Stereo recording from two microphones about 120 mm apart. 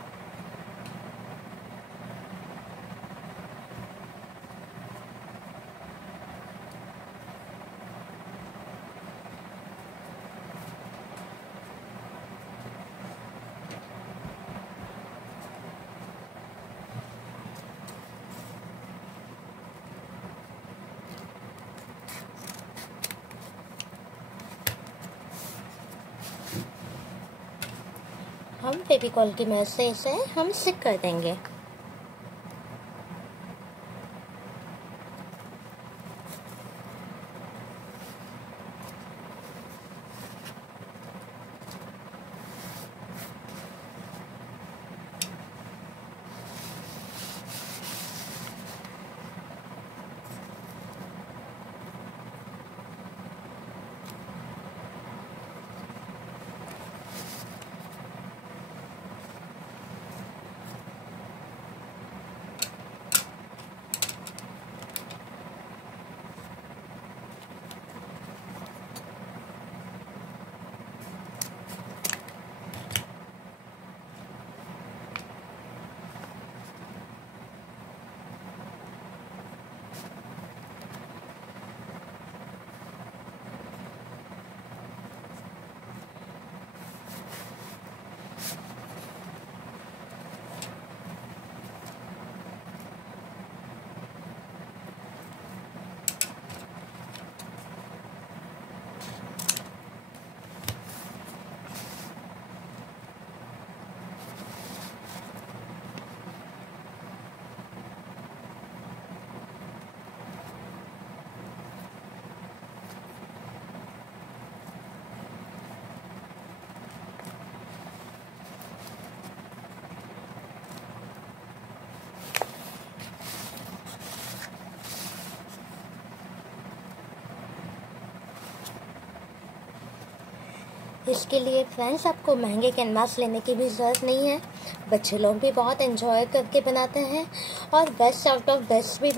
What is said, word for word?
हम फेविकॉल की मदद से इसे हम स्टिक कर देंगे। इसके लिए फ्रेंड्स आपको महंगे कैनवास लेने की भी ज़रूरत नहीं है। बच्चे लोग भी बहुत एंजॉय करके बनाते हैं और बेस्ट आउट ऑफ बेस्ट भी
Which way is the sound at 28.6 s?
40° left (ahead or behind).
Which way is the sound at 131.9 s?
20° left (ahead or behind).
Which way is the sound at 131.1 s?
30° left (ahead or behind).